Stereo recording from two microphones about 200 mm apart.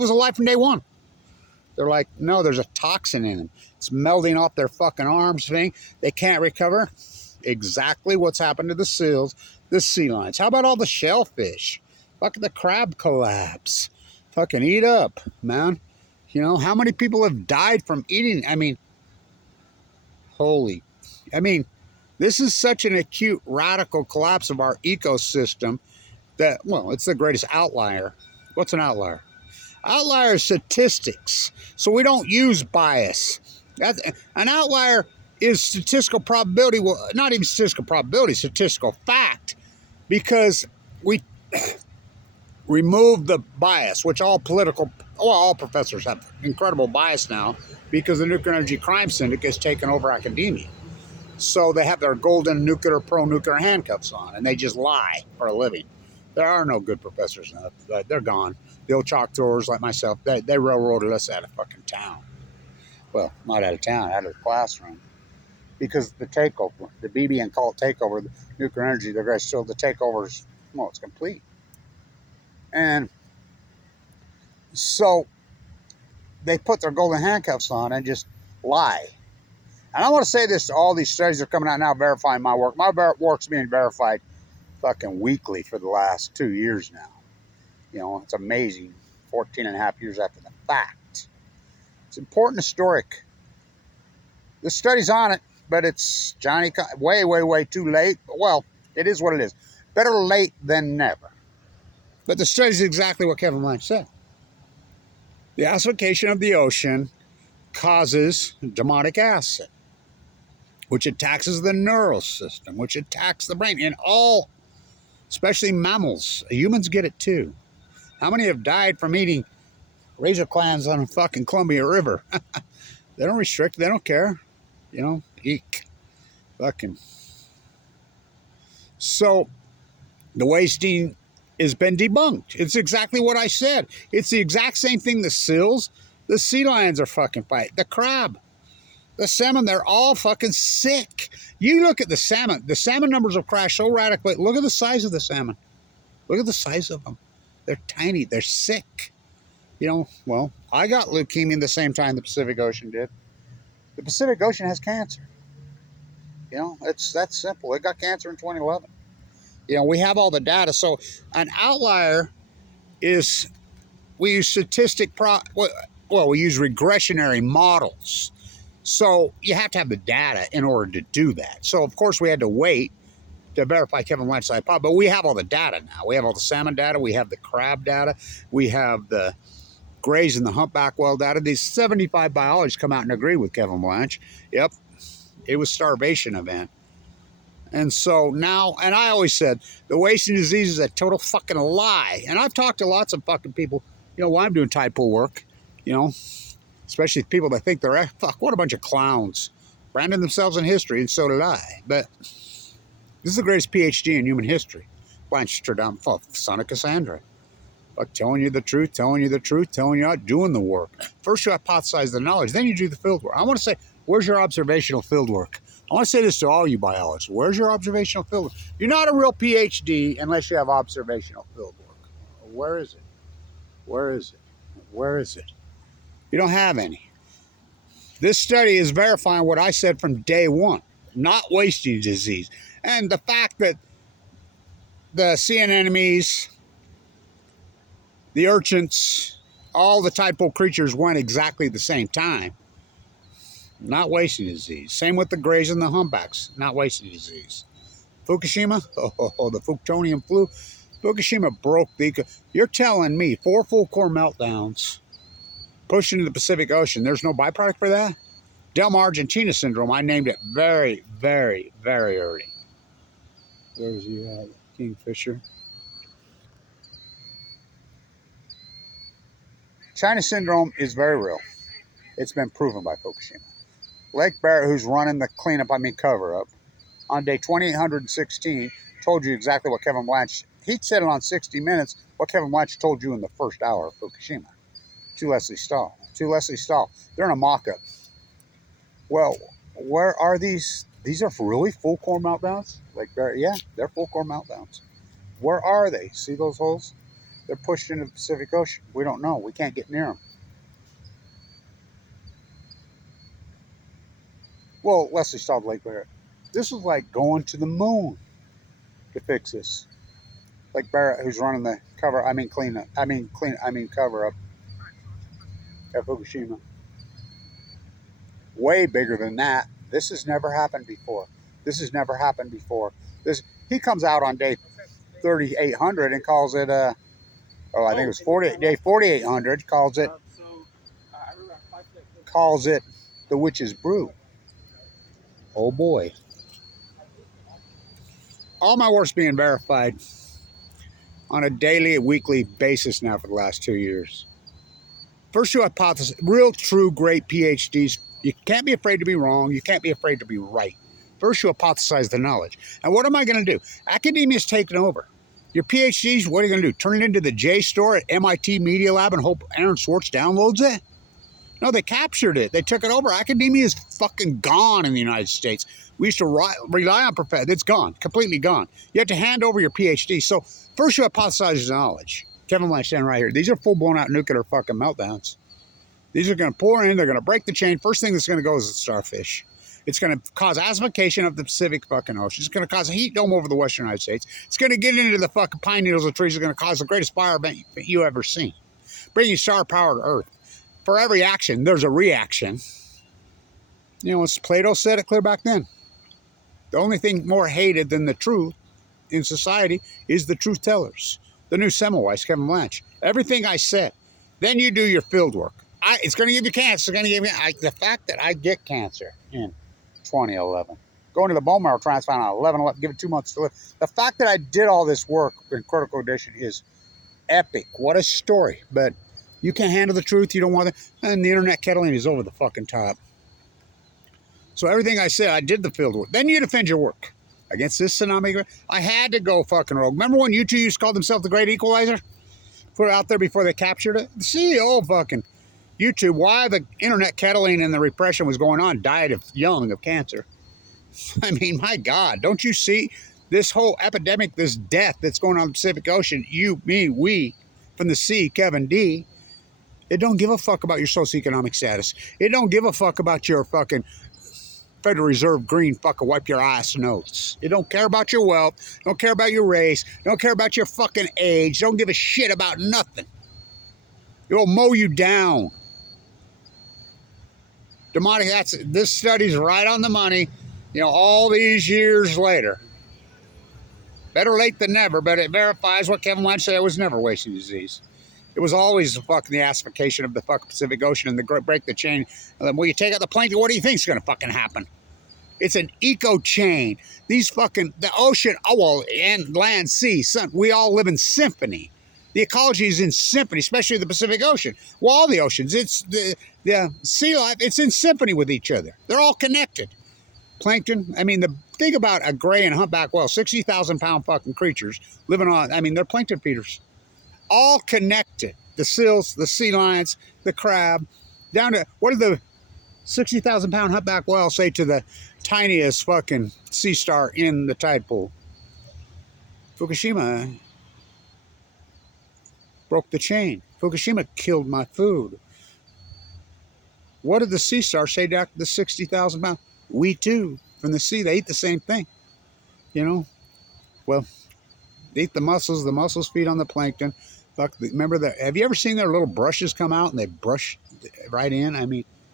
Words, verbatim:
was alive from day one. They're like, no, there's a toxin in them. It's melding off their fucking arms thing. They can't recover. Exactly what's happened to the seals, the sea lions. How about all the shellfish? Fucking the crab collapse. Fucking eat up, man. You know, how many people have died from eating? I mean, holy. I mean, this is such an acute, radical collapse of our ecosystem that, well, it's the greatest outlier. What's an outlier? Outlier is statistics. So we don't use bias. That, an outlier is statistical probability. Well, not even statistical probability, statistical fact. Because we remove the bias, which all political, well, all professors have incredible bias now because the nuclear energy crime syndicate has taken over academia. So they have their golden nuclear, pro-nuclear handcuffs on, and they just lie for a living. There are no good professors now. They're gone. The old chalk throwers like myself, they, they railroaded us out of fucking town. Well, not out of town, out of the classroom. Because the takeover, the B B and cult takeover, the nuclear energy, they're still, the takeover's, well, it's complete. And so they put their golden handcuffs on and just lie. And I want to say this to all these studies that are coming out now verifying my work. My work's being verified fucking weekly for the last two years now. You know, it's amazing. fourteen and a half years after the fact. It's important historic. The study's on it, but it's Johnny, way, way, way too late. Well, it is what it is. Better late than never. But the study's exactly what Kevin Blanch said. The acidification of the ocean causes demonic acid, which attacks the neural system, which attacks the brain in all, especially mammals. Humans get it too. How many have died from eating razor clams on a fucking Columbia River? They don't restrict, they don't care. You know, eek. Fucking. So, the wasting has been debunked. It's exactly what I said. It's the exact same thing the seals, the sea lions are fucking fighting. The crab, the salmon, they're all fucking sick. You look at the salmon. The salmon numbers have crashed so radically. Look at the size of the salmon. Look at the size of them. They're tiny. They're sick. You know, well, I got leukemia the same time the Pacific Ocean did. The Pacific Ocean has cancer. You know, it's that simple. It got cancer in twenty eleven. You know, we have all the data. So an outlier is, we use statistic, pro, well, we use regressionary models. So you have to have the data in order to do that. So, of course, we had to wait to verify Kevin Blanch's hypothesis, but we have all the data now. We have all the salmon data. We have the crab data. We have the grays and the humpback whale data. These seventy-five biologists come out and agree with Kevin Blanch. Yep, it was a starvation event. And so now, and I always said, the wasting disease is a total fucking lie. And I've talked to lots of fucking people, you know, while I'm doing tide pool work, you know, especially people that think they're, fuck, what a bunch of clowns. Branded themselves in history, and so did I. But this is the greatest P H D in human history. Blanche Stradam, son of Cassandra. But telling you the truth, telling you the truth, telling you out, doing the work. First you hypothesize the knowledge, then you do the field work. I want to say, where's your observational field work? I want to say this to all you biologists. Where's your observational field work? You're not a real P H D unless you have observational field work. Where is it? Where is it? Where is it? You don't have any. This study is verifying what I said from day one. Not wasting disease. And the fact that the sea anemones, the urchins, all the tide pool creatures went exactly the same time. Not wasting disease. Same with the grays and the humpbacks. Not wasting disease. Fukushima, oh, oh, oh the Fuktonium flu. Fukushima broke the... You're telling me four full core meltdowns pushed into the Pacific Ocean. There's no byproduct for that? Delma Argentina syndrome, I named it very, very, very early. Where's he at? Kingfisher. China syndrome is very real. It's been proven by Fukushima. Lake Barrett, who's running the cleanup, I mean cover-up, on day twenty-eight sixteen, told you exactly what Kevin Blanch, he said it on sixty minutes, what Kevin Blanch told you in the first hour of Fukushima. To Leslie Stahl. To Leslie Stahl. They're in a mock-up. Well, where are these? These are really full core meltdowns? Like, they're, yeah, they're full core meltdowns. Where are they? See those holes? They're pushed into the Pacific Ocean. We don't know. We can't get near them. Well, Leslie saw the Lake Barrett. This is like going to the moon to fix this. Like Barrett, who's running the cover, I mean clean up, I mean clean, I mean cover up at Fukushima. Way bigger than that. This has never happened before. This has never happened before. This he comes out on day thirty-eight hundred and calls it uh oh I think it was forty day forty-eight hundred calls it calls it the Witch's Brew. Oh boy. All my work's being verified on a daily and weekly basis now for the last two years. First two hypotheses, real, true, great PhDs. You can't be afraid to be wrong. You can't be afraid to be right. First you hypothesize the knowledge. And what am I going to do? Academia's taken over. Your PhDs, what are you going to do? Turn it into the JSTOR at M I T Media Lab and hope Aaron Swartz downloads it? No, they captured it. They took it over. Academia is fucking gone in the United States. We used to rely on professors. It's gone. Completely gone. You have to hand over your PhD. So first you hypothesize knowledge. Kevin Lange standing right here. These are full-blown out nuclear fucking meltdowns. These are going to pour in. They're going to break the chain. First thing that's going to go is the starfish. It's going to cause acidification of the Pacific fucking Ocean. It's going to cause a heat dome over the western United States. It's going to get into the fucking pine needles of trees. It's going to cause the greatest fire event you ever seen. Bringing star power to Earth. For every action, there's a reaction. You know, as Plato said it clear back then. The only thing more hated than the truth in society is the truth tellers. The new Semmelweis, Kevin Lange. Everything I said. Then you do your field work. I, it's going to give you cancer. It's going to give you I, the fact that I get cancer in twenty eleven. Going to the bone marrow transplant on eleven eleven, give it two months to live. The fact that I did all this work in critical condition is epic. What a story. But you can't handle the truth. You don't want it. And the internet kettling is over the fucking top. So everything I said, I did the field work. Then you defend your work against this tsunami. I had to go fucking rogue. Remember when U two used to call themselves the Great Equalizer? Put it out there before they captured it? The C E O fucking YouTube, why the internet kettling and the repression was going on, died of young of cancer. I mean, my God, don't you see this whole epidemic, this death that's going on in the Pacific Ocean? You, me, we, from the sea, Kevin D. It don't give a fuck about your socioeconomic status. It don't give a fuck about your fucking Federal Reserve green fucking wipe your ass notes. It don't care about your wealth. Don't care about your race. Don't care about your fucking age. Don't give a shit about nothing. It will mow you down. Demonic, that's, this study's right on the money, you know, all these years later. Better late than never, but it verifies what Kevin Lange said. It was never wasting disease. It was always the fucking the acidification of the fucking Pacific Ocean and the break the chain. And then when you take out the plankton, what do you think is going to fucking happen? It's an eco chain. These fucking, the ocean, oh well, and land, sea, sun, we all live in symphony. The ecology is in symphony, especially the Pacific Ocean. Well, all the oceans, it's the, the sea life, it's in symphony with each other. They're all connected. Plankton, I mean, the think about a gray and humpback whale, sixty thousand pound fucking creatures living on, I mean, they're plankton feeders. All connected. The seals, the sea lions, the crab, down to, what did the sixty thousand pound humpback whale say to the tiniest fucking sea star in the tide pool? Fukushima broke the chain. Fukushima killed my food. What did the sea star say to the sixty thousand pound? We too, from the sea, they eat the same thing. You know? Well, they eat the mussels. The mussels feed on the plankton. Fuck, remember that? Have you ever seen their little brushes come out and they brush right in? I mean,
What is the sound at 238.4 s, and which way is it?
Speech, 45° right (ahead or behind).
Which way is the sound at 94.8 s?
20° right (ahead or behind).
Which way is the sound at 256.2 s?
45° right (ahead or behind).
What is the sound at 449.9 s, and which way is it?
Speech, 45° right (ahead or behind).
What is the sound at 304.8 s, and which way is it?
Speech, 25° right (ahead or behind).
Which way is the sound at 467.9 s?
60° right (ahead or behind).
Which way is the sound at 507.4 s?
65° right (ahead or behind).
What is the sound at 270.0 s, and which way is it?
Speech, 20° right (ahead or behind).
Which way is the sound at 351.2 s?
65° right (ahead or behind).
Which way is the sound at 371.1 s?
60° right (ahead or behind).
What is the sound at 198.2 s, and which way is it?
Speech, 60° right (ahead or behind).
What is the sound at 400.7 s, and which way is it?
Speech, 55° right (ahead or behind).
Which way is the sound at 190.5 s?
70° right (ahead or behind).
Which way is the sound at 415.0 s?
15° right (ahead or behind).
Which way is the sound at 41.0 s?
50° right (ahead or behind).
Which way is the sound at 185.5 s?
60° right (ahead or behind).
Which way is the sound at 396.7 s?
50° right (ahead or behind).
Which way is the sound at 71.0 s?
20° right (ahead or behind).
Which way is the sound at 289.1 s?
20° right (ahead or behind).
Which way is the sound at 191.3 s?
55° right (ahead or behind).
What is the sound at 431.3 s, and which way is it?
Speech, 50° right (ahead or behind).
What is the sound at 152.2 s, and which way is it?
Speech, 40° right (ahead or behind).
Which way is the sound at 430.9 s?
75° right (ahead or behind).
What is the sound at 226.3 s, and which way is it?
Speech, 45° right (ahead or behind).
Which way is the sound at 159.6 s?
50° right (ahead or behind).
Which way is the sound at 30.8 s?
35° right (ahead or behind).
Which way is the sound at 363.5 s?
45° right (ahead or behind).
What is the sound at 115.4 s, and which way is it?
Speech, 50° right (ahead or behind).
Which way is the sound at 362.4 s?
45° right (ahead or behind).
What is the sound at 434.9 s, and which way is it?
Speech, 50° right (ahead or behind).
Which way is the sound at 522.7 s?
45° right (ahead or behind).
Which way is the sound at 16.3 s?
60° right (ahead or behind).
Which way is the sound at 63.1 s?
55° right (ahead or behind).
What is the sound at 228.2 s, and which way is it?
Speech, 45° right (ahead or behind).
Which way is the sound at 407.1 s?
60° right (ahead or behind).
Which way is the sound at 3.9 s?
30° right (ahead or behind).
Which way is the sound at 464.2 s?
50° right (ahead or behind).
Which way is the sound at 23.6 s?
55° right (ahead or behind).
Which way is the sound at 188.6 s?
60° right (ahead or behind).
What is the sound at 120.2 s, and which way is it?
Speech, 40° right (ahead or behind).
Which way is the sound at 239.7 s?
55° right (ahead or behind).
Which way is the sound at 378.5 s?
65° right (ahead or behind).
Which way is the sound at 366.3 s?
60° right (ahead or behind).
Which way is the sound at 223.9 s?
20° right (ahead or behind).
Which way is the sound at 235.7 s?
45° right (ahead or behind).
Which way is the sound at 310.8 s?
15° right (ahead or behind).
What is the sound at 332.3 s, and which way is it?
Speech, 30° right (ahead or behind).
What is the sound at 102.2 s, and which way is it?
Speech, 60° right (ahead or behind).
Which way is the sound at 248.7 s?
60° right (ahead or behind).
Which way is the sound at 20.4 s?
55° right (ahead or behind).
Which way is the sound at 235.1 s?
45° right (ahead or behind).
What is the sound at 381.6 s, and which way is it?
Speech, 45° right (ahead or behind).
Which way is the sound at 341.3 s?
50° right (ahead or behind).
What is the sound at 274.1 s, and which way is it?
Speech, 20° right (ahead or behind).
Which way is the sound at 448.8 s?
65° right (ahead or behind).